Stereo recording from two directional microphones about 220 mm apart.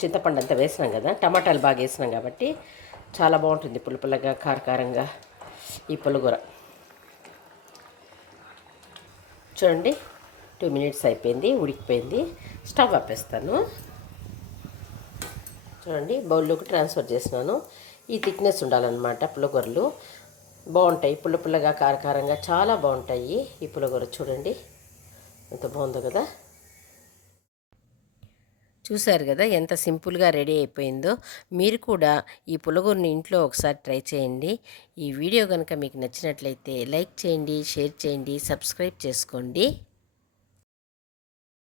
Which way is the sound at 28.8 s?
55° left (ahead or behind).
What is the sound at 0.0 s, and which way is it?
A woman's voice, 35° left (ahead or behind).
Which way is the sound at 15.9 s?
30° left (ahead or behind).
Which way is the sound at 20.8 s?
35° left (ahead or behind).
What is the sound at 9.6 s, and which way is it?
A woman's voice, 40° left (ahead or behind).